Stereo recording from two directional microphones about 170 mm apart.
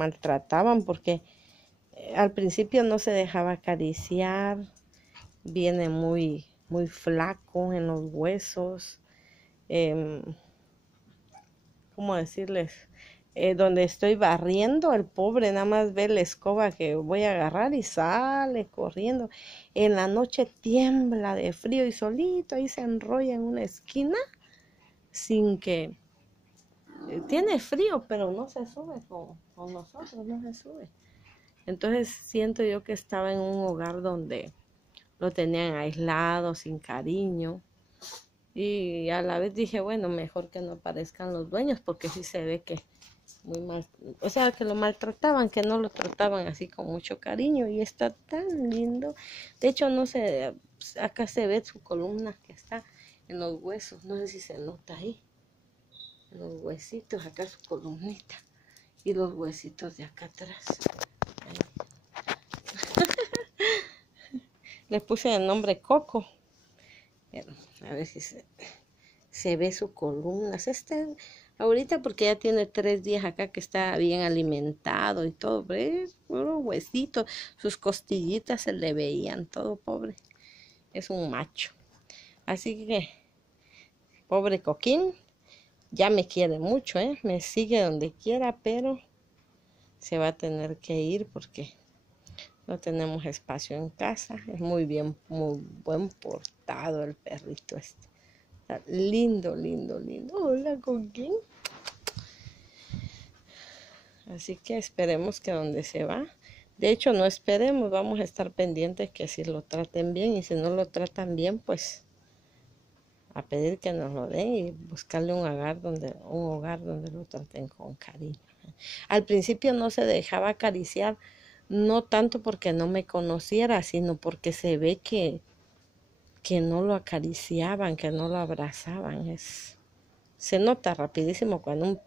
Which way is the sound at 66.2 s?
5° right (ahead or behind).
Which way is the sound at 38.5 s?
Centre (ahead or behind).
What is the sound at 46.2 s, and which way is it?
Speech, 5° right (ahead or behind).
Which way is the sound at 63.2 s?
10° right (ahead or behind).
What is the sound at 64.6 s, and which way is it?
Speech, 5° right (ahead or behind).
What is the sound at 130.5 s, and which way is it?
Speech, 5° right (ahead or behind).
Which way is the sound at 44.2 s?
35° left (ahead or behind).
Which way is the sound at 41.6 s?
Centre (ahead or behind).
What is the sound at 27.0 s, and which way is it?
Speech, centre (ahead or behind).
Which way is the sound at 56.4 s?
20° right (ahead or behind).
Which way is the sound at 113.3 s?
Centre (ahead or behind).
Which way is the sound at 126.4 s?
5° right (ahead or behind).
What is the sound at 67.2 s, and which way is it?
Speech, 10° left (ahead or behind).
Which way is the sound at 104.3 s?
Centre (ahead or behind).